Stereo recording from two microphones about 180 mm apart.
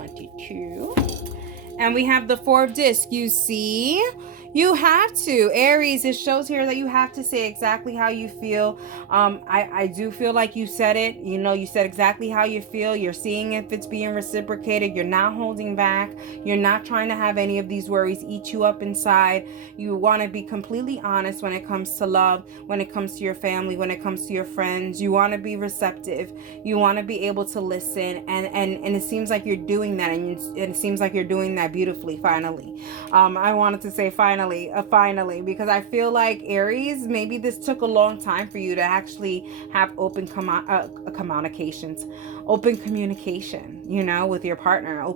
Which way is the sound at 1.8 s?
50° right (ahead or behind).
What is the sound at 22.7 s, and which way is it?
Speech, 45° right (ahead or behind).